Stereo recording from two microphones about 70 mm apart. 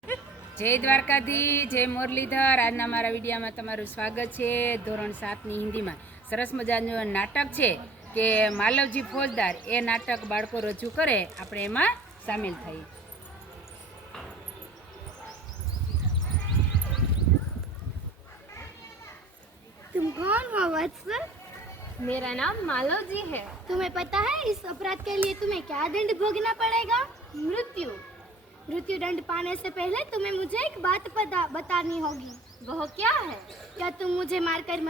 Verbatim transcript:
જય દ્વારકાધીશ, જય મુરલીધર। આજના મારા વિડીયોમાં તમારું સ્વાગત છે। ધોરણ સાતની હિન્દીમાં સરસ મજાનું નાટક છે કે માલવજી ફોજદાર, એ નાટક બાળકો રજૂ કરે, આપણે એમાં સામેલ થઈ। तुम कौन हो वत्स? मेरा नाम मालवजी है। तुम्हें पता है इस अपराध के लिए तुम्हें क्या दंड भोगना पड़ेगा? मृत्यु। मृत्यु दंड पाने से पहले तुम्हें मुझे एक बात बता बतानी होगी। वह क्या है? क्या तुम मुझे मारकर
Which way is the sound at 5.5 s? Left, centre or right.
Left.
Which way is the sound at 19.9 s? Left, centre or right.
Right.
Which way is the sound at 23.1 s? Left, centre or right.
Left.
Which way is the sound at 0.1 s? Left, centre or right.
Left.